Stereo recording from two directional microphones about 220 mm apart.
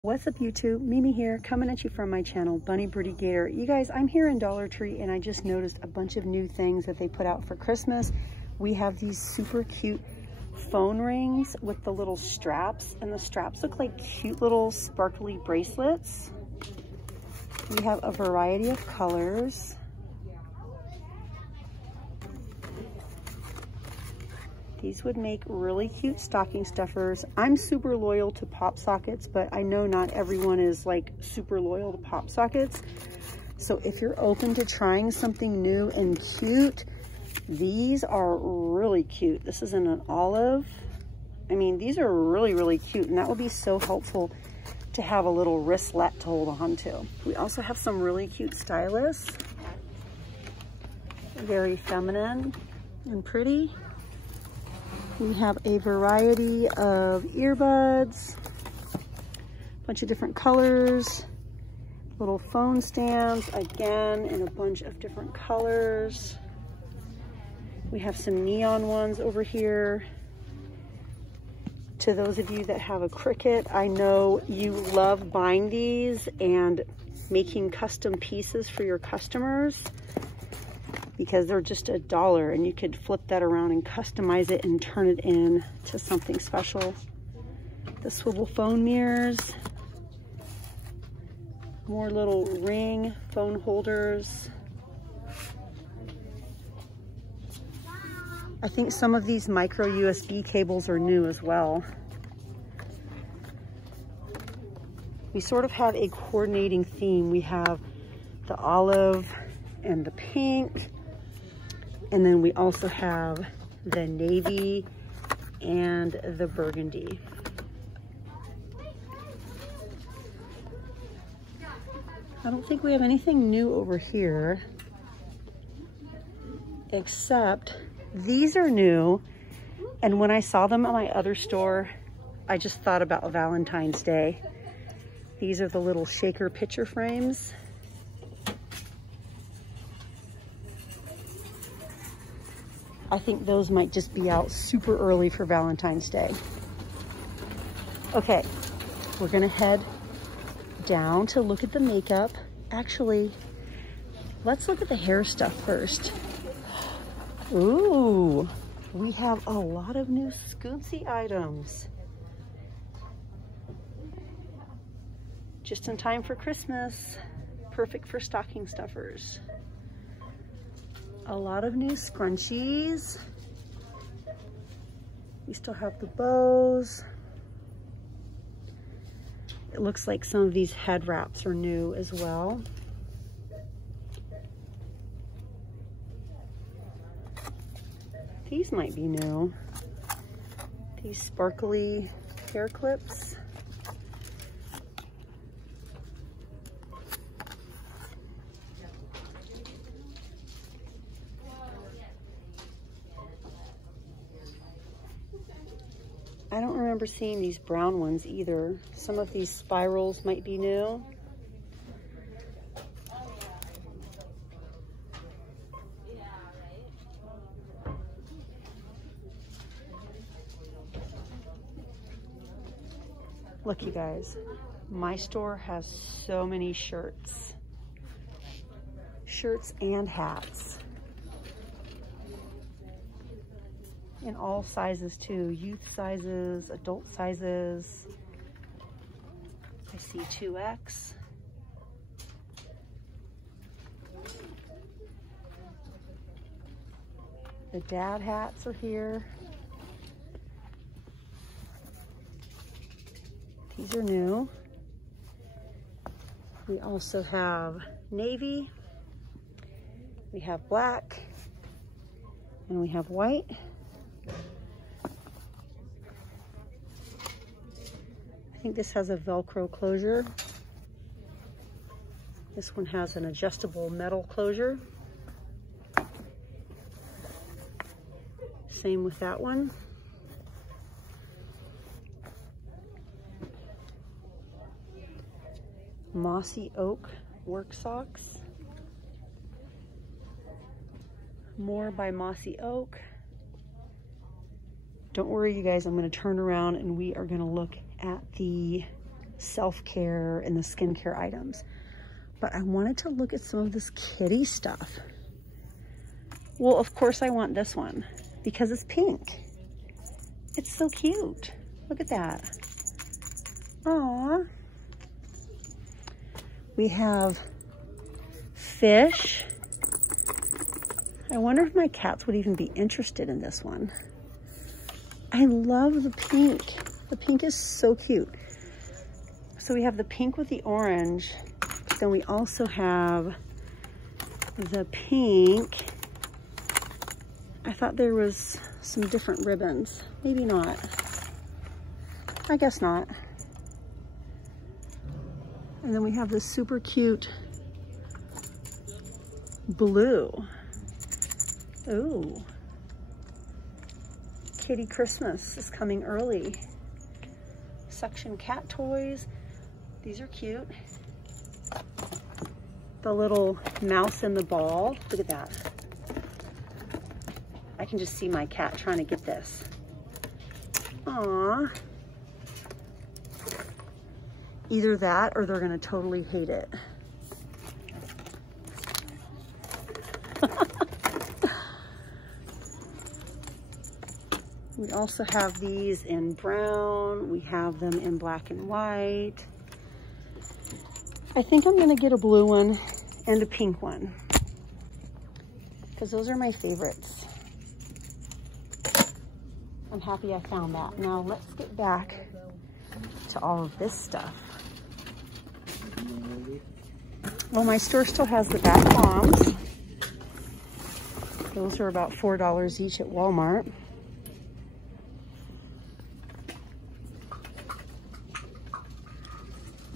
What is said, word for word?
What's up YouTube, Mimi here, coming at you from my channel, Bunny Birdie Gator. You guys, I'm here in Dollar Tree and I just noticed a bunch of new things that they put out for Christmas. We have these super cute phone rings with the little straps, and the straps look like cute little sparkly bracelets. We have a variety of colors. These would make really cute stocking stuffers. I'm super loyal to pop sockets, but I know not everyone is like super loyal to pop sockets. So if you're open to trying something new and cute, these are really cute. This is in an olive. I mean, these are really, really cute, and that would be so helpful to have a little wristlet to hold on to. We also have some really cute stylus. Very feminine and pretty. We have a variety of earbuds, a bunch of different colors, little phone stands, again, in a bunch of different colors. We have some neon ones over here. To those of you that have a Cricut, I know you love buying these and making custom pieces for your customers, because they're just a dollar and you could flip that around and customize it and turn it in to something special. The swivel phone mirrors, more little ring phone holders. I think some of these micro U S B cables are new as well. We sort of have a coordinating theme. We have the olive and the pink. And then we also have the navy and the burgundy. I don't think we have anything new over here, except these are new. And when I saw them at my other store, I just thought about Valentine's Day. These are the little shaker picture frames. I think those might just be out super early for Valentine's Day. Okay, we're gonna head down to look at the makeup. Actually, let's look at the hair stuff first. Ooh, we have a lot of new Scooncey items. Just in time for Christmas. Perfect for stocking stuffers. A lot of new scrunchies. We still have the bows. It looks like some of these head wraps are new as well. These might be new. These sparkly hair clips. I don't remember seeing these brown ones either. Some of these spirals might be new. Look, you guys, my store has so many shirts. Shirts and hats. In all sizes too, youth sizes, adult sizes. I see two X. The dad hats are here. These are new. We also have navy. We have black. And we have white. I think this has a Velcro closure. This one has an adjustable metal closure. Same with that one. Mossy oak work socks. More by Mossy Oak. Don't worry, you guys, I'm going to turn around and we are going to look at the self-care and the skincare items. But I wanted to look at some of this kitty stuff. Well, of course I want this one because it's pink. It's so cute. Look at that. Aww. We have fish. I wonder if my cats would even be interested in this one. I love the pink. The pink is so cute. So we have the pink with the orange. Then we also have the pink. I thought there was some different ribbons. Maybe not. I guess not. And then we have this super cute blue. Ooh. Kitty Christmas is coming early. Section cat toys. These are cute. The little mouse in the ball. Look at that. I can just see my cat trying to get this. Aww. Either that or they're gonna totally hate it. We also have these in brown. We have them in black and white. I think I'm gonna get a blue one and a pink one because those are my favorites. I'm happy I found that. Now let's get back to all of this stuff. Well, my store still has the bath bombs. Those are about four dollars each at Walmart.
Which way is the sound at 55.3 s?
15° left (ahead or behind).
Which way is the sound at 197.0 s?
15° left (ahead or behind).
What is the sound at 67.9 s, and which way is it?
Speech, 5° left (ahead or behind).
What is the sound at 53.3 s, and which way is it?
Speech, 25° left (ahead or behind).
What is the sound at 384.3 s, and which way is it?
Keys jangling, 25° left (ahead or behind).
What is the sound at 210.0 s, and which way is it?
Speech, 5° left (ahead or behind).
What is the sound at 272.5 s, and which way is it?
Speech, 10° left (ahead or behind).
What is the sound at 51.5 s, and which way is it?
Speech, 10° left (ahead or behind).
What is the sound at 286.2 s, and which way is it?
Speech, 15° left (ahead or behind).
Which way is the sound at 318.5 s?
10° left (ahead or behind).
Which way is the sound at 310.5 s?
10° left (ahead or behind).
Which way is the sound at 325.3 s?
10° left (ahead or behind).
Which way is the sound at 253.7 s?
15° left (ahead or behind).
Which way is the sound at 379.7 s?
5° left (ahead or behind).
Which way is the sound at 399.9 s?
20° left (ahead or behind).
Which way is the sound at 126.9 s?
20° left (ahead or behind).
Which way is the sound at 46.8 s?
10° left (ahead or behind).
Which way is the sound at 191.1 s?
10° left (ahead or behind).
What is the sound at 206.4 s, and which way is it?
Speech, 10° left (ahead or behind).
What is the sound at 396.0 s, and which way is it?
Speech, 20° left (ahead or behind).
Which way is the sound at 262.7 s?
10° left (ahead or behind).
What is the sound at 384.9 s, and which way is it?
Speech, 20° left (ahead or behind).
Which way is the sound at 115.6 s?
5° left (ahead or behind).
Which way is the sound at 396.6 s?
20° left (ahead or behind).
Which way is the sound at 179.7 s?
10° left (ahead or behind).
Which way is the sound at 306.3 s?
10° left (ahead or behind).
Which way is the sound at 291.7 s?
10° left (ahead or behind).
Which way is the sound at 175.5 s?
10° left (ahead or behind).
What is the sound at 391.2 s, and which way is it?
Speech, 25° left (ahead or behind).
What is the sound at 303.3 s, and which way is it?
Speech, 15° left (ahead or behind).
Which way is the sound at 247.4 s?
10° left (ahead or behind).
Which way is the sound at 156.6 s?
20° left (ahead or behind).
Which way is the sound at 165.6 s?
5° left (ahead or behind).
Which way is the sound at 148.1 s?
10° left (ahead or behind).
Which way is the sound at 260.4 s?
10° left (ahead or behind).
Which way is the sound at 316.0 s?
10° left (ahead or behind).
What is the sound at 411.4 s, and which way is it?
Speech, 10° left (ahead or behind).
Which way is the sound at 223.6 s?
10° left (ahead or behind).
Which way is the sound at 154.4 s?
20° left (ahead or behind).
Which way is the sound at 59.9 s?
10° left (ahead or behind).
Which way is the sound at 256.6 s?
15° left (ahead or behind).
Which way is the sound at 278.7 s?
10° left (ahead or behind).